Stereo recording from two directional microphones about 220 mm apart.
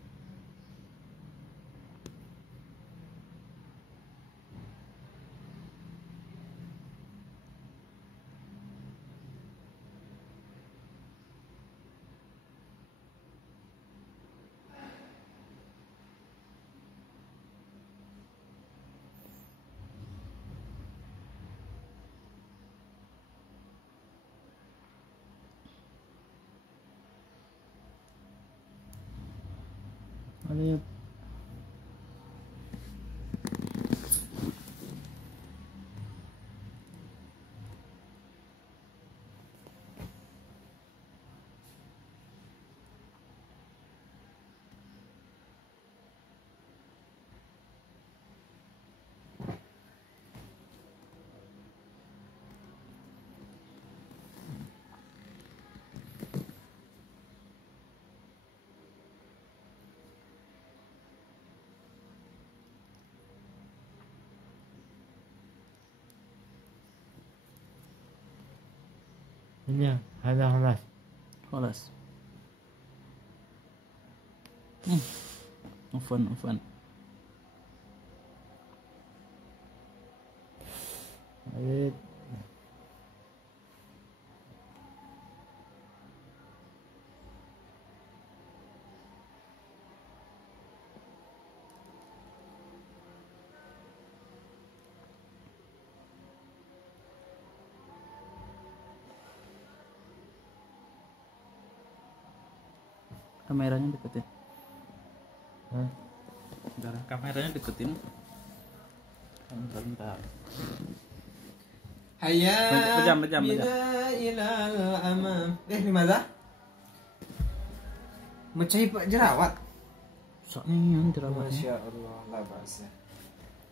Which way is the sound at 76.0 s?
20° right (ahead or behind).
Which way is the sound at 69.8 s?
35° right (ahead or behind).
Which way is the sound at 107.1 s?
Centre (ahead or behind).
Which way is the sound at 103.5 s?
10° right (ahead or behind).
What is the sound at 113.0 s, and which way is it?
Speech, 10° right (ahead or behind).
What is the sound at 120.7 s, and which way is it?
Speech, 15° right (ahead or behind).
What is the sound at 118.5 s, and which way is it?
Speech, 20° right (ahead or behind).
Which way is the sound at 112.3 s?
Centre (ahead or behind).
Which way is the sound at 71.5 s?
20° right (ahead or behind).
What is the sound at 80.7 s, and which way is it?
Snort, 30° right (ahead or behind).